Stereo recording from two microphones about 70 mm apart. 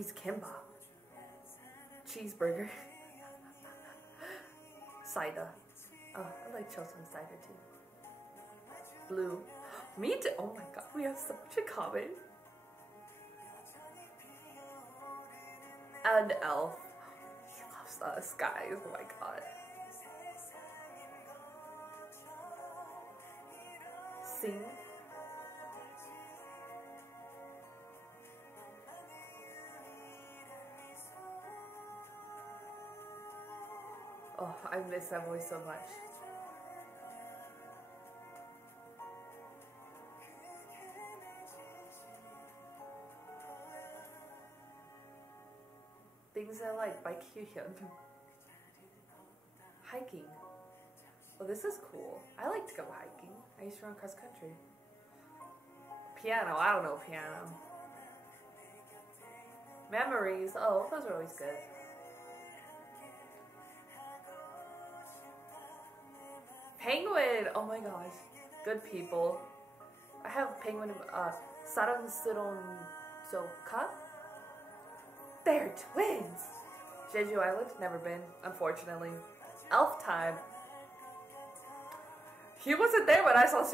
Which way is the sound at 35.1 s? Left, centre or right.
Left.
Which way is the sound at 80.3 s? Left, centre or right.
Left.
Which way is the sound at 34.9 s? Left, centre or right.
Centre.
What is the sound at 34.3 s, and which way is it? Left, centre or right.
Music, centre.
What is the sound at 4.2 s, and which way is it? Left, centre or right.
Music, centre.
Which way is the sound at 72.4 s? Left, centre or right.
Left.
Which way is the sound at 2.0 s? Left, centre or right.
Centre.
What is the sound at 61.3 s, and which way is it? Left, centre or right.
Music, left.